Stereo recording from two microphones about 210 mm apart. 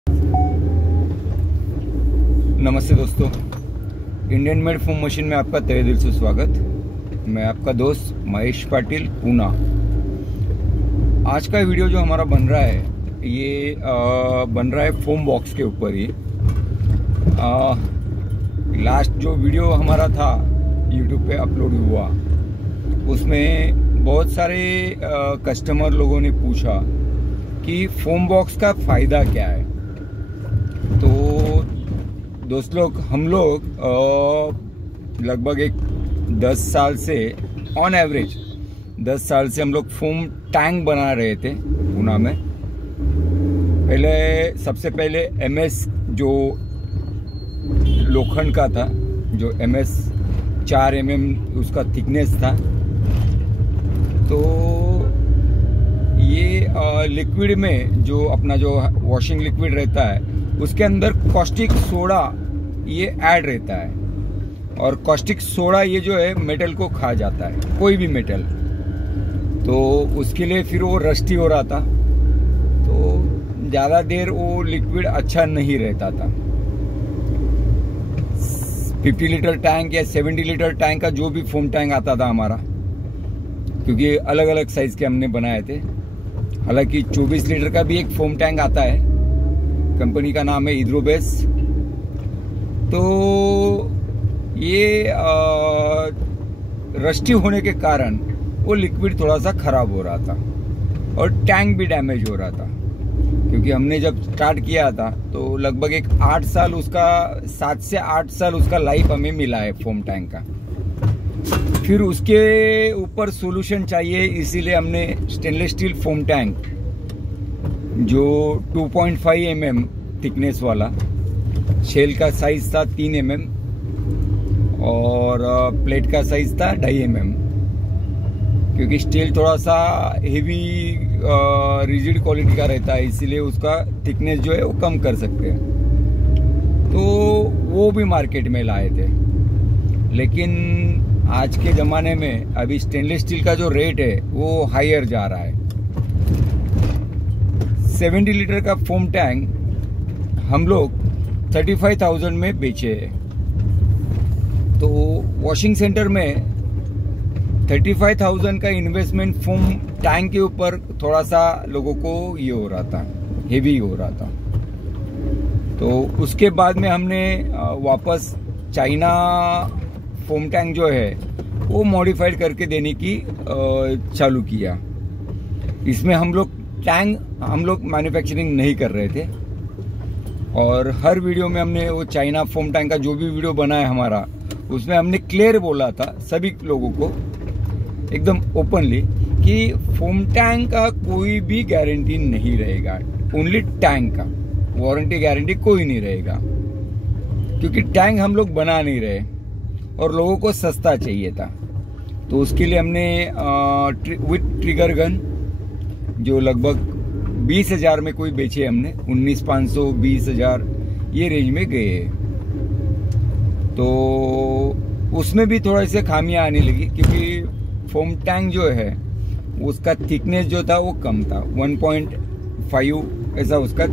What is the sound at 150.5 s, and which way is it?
Speech, 5° left (ahead or behind).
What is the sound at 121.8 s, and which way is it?
Speech, 25° right (ahead or behind).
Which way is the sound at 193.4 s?
5° left (ahead or behind).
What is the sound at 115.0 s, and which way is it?
Speech, 5° left (ahead or behind).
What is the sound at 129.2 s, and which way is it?
Speech, 5° left (ahead or behind).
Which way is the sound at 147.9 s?
Centre (ahead or behind).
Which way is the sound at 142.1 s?
Centre (ahead or behind).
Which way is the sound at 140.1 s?
Centre (ahead or behind).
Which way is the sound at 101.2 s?
Centre (ahead or behind).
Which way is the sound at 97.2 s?
5° left (ahead or behind).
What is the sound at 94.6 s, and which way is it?
Speech, 5° left (ahead or behind).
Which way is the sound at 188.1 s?
5° left (ahead or behind).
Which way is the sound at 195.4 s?
5° left (ahead or behind).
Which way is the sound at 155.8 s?
Centre (ahead or behind).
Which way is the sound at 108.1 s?
5° left (ahead or behind).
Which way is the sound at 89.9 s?
5° left (ahead or behind).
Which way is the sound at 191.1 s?
30° right (ahead or behind).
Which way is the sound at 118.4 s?
5° left (ahead or behind).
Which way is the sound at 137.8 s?
5° left (ahead or behind).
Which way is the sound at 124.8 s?
Centre (ahead or behind).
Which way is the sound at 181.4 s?
5° left (ahead or behind).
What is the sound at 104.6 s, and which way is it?
Speech, 5° left (ahead or behind).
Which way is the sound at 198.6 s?
5° left (ahead or behind).